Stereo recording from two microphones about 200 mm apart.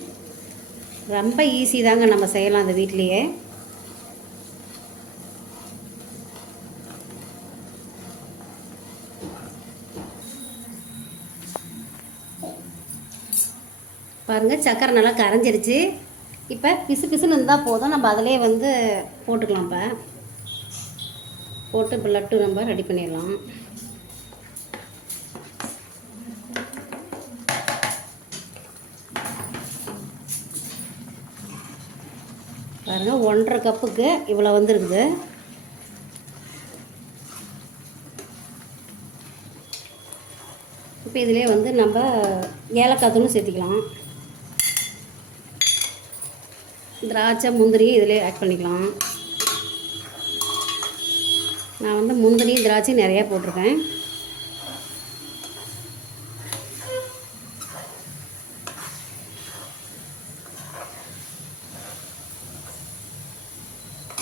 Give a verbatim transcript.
ரொம்ப ஈஸி தாங்க, நம்ம செய்யலாம் அந்த வீட்லேயே. பாருங்கள், சக்கரை நல்லா கரைஞ்சிருச்சு. இப்போ பிசு பிசுன்னு இருந்தால் போதும், நம்ம அதிலே வந்து போட்டுக்கலாம். இப்போ போட்டு இப்போ லட்டு நம்ம ரெடி பண்ணிடலாம். பாருங்கள், ஒன்றரை கப்புக்கு இவ்வளோ வந்துருக்குது. இப்போ இதிலே வந்து நம்ம ஏலக்காய் தூளும் சேர்த்திக்கலாம். திராட்சை முந்திரியும் இதிலே ஆட் பண்ணிக்கலாம். நான் வந்து முந்திரி திராட்சை நிறையா போட்டிருக்கேன்.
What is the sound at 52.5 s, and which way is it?
A woman's voice, 45° right (ahead or behind).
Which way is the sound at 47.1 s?
50° right (ahead or behind).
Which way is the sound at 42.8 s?
45° right (ahead or behind).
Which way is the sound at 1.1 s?
40° right (ahead or behind).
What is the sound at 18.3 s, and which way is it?
A woman's voice, 35° right (ahead or behind).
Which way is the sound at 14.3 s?
55° right (ahead or behind).